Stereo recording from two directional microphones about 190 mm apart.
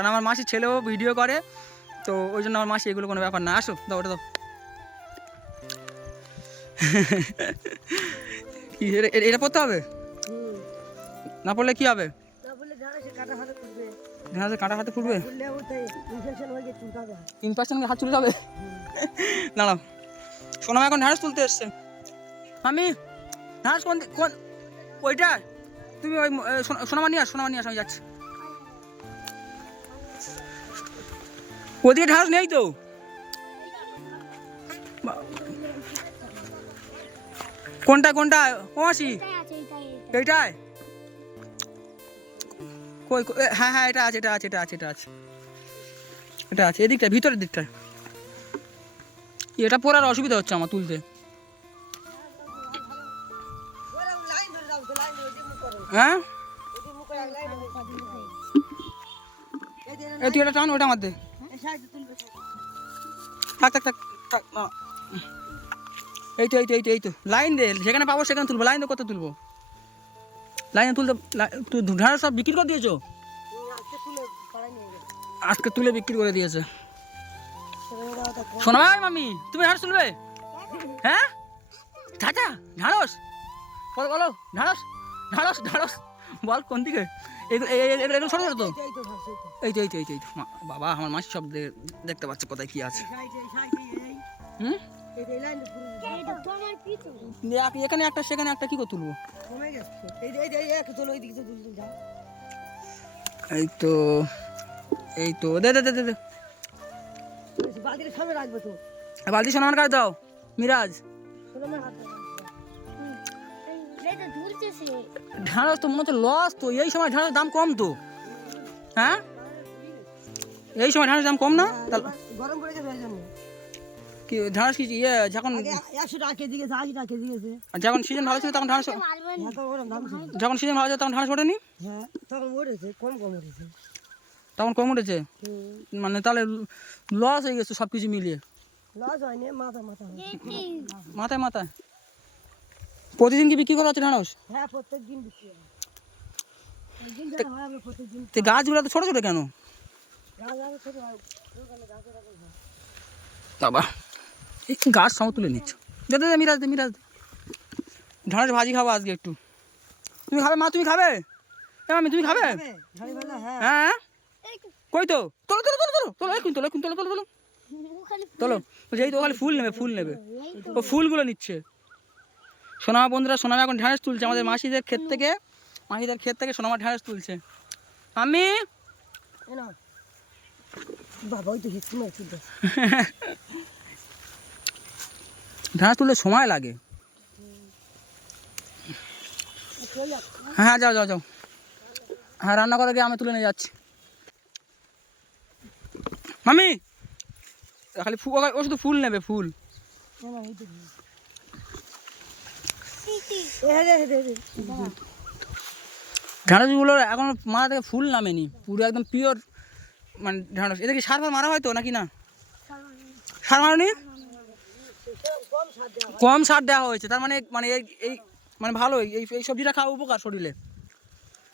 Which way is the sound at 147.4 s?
20° left (ahead or behind).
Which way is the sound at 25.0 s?
10° left (ahead or behind).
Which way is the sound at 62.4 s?
5° left (ahead or behind).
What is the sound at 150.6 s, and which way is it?
Speech, 50° right (ahead or behind).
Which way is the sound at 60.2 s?
25° left (ahead or behind).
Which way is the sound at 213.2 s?
15° left (ahead or behind).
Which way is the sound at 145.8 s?
35° left (ahead or behind).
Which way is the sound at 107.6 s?
25° right (ahead or behind).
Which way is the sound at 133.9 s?
10° left (ahead or behind).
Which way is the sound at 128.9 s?
25° left (ahead or behind).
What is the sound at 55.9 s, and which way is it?
Music, 10° left (ahead or behind).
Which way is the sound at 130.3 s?
5° left (ahead or behind).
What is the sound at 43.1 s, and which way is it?
Speech, 20° left (ahead or behind).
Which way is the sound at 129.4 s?
30° right (ahead or behind).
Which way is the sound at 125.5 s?
35° right (ahead or behind).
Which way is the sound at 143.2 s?
20° left (ahead or behind).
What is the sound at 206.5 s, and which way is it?
Speech, 10° left (ahead or behind).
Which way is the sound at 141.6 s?
35° right (ahead or behind).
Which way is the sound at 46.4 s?
30° left (ahead or behind).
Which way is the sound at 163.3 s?
Centre (ahead or behind).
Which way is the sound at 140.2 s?
5° left (ahead or behind).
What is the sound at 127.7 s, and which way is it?
Speech, 5° left (ahead or behind).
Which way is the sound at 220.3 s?
20° left (ahead or behind).